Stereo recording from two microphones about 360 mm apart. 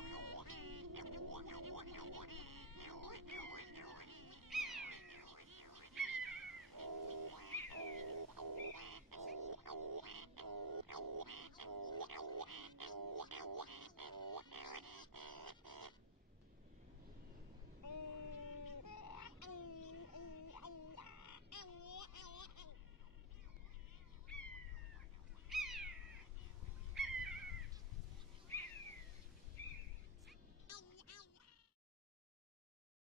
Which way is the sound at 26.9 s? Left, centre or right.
Centre.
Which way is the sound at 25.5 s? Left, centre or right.
Centre.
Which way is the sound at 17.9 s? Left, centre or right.
Left.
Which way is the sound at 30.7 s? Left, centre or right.
Left.